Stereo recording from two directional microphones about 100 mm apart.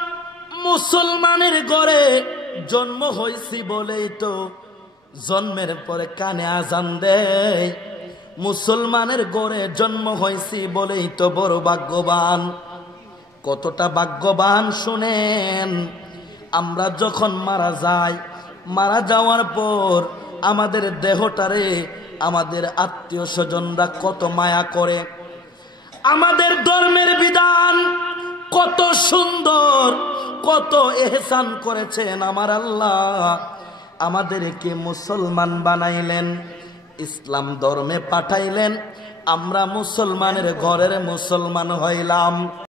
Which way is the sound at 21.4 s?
50° left (ahead or behind).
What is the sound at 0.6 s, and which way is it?
A man's voice, 50° left (ahead or behind).